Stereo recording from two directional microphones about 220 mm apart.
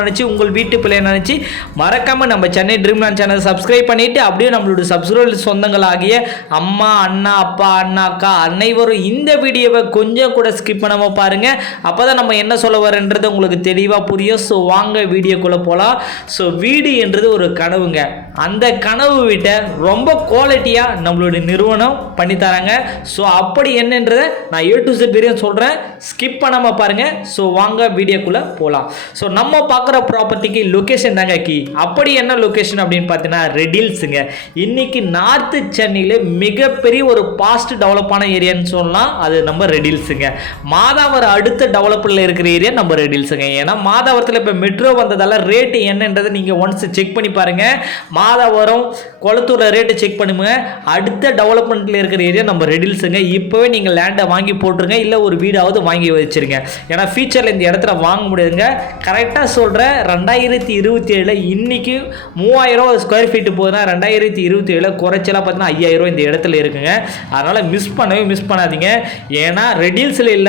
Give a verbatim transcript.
நினைச்சு உங்கள் வீட்டு பிள்ளை நினைச்சு மறக்காம நம்ம சென்னை ட்ரீம்லேண்ட் சேனலை சப்ஸ்கிரைப் பண்ணிட்டு அப்படியே நம்மளோட சப்ஸ்கிரைபர் சொந்தங்களாகிய அம்மா அண்ணா அப்பா அண்ணா அக்கா அனைவரும் இந்த வீடியோவை கொஞ்சம் கூட ஸ்கிப் பண்ணாம பாருங்க. அப்பதான் நம்ம என்ன சொல்ல வரன்றது உங்களுக்கு தெளிவா புரியும். ஸோ வாங்க வீடியோக்குள்ள போலாம். ஸோ வீடு என்றது ஒரு கனவுங்க. அந்த கனவு வீட்டை ரொம்ப குவாலிட்டியா நம்மளோட நிறுவனம் பண்ணி தராங்க. ஸோ அப்படி என்னன்றதை நான் ஏ டு செட் வீடியோ சொல்றேன், ஸ்கிப் பண்ணாம பாருங்க. ஸோ வாங்க வீடியோக்குள்ள போலாம். ஸோ நம்ம பார்க்குற ப்ராப்பர்ட்டிக்கு லொக்கேஷன் தாங்க கீ. அப்படி என்ன லொக்கேஷன் அப்படின்னு பார்த்தீங்கன்னா ரெடில்ஸுங்க. இன்னைக்கு நார்த்து சென்னையில் மிகப்பெரிய ஒரு பாஸ்ட் டெவலப்பான ஏரியான்னு சொல்லலாம், அது நம்ம ரெடில்ஸுங்க. மாதாவரம் அடுத்த டெவலப்பில் இருக்கிற ஏரியா நம்ம ரெடில்ஸுங்க. ஏன்னா மாதாவரத்தில் இப்போ மெட்ரோ வந்ததால ரேட்டு என்னன்றதை நீங்கள் ஒன்ஸ் செக் பண்ணி பாருங்க. மாதாவரம் கொளத்தூர்ல ரேட்டு செக் பண்ணுங்க. அடுத்த டெவலப்மெண்ட்ல இருக்கிற ஏரியா நம்ம ரெடில்ஸுங்க. இப்போவே நீங்கள் லேண்டை வாங்கி போட்டுருங்க, இல்லை ஒரு வீடாவது வாங்கி வச்சிருங்க. ஏன்னா ஃபியூச்சரில் இந்த இடத்துல வாங்க முடியாதுங்க. கரெக்டாக சொல்கிறேன், ரெண்டாயிரத்தி இருபத்தி ஏழில் இன்னைக்கு மூவாயிரம் ஸ்கொயர் ஃபீட்டு போகுதுன்னா ரெண்டாயிரத்தி இருபத்தி ஏழில் குறைச்சலாம் பார்த்தீங்கன்னா ஐயாயிரம் இந்த இடத்துல இருக்குங்க. அதனால் மிஸ் பண்ணவே மிஸ் பண்ணாதீங்க. ஏன்னா ரெடில்ஸில் இல்லை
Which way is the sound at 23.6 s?
45° left (ahead or behind).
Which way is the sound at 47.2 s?
45° left (ahead or behind).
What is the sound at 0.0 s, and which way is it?
A man's voice, 50° left (ahead or behind).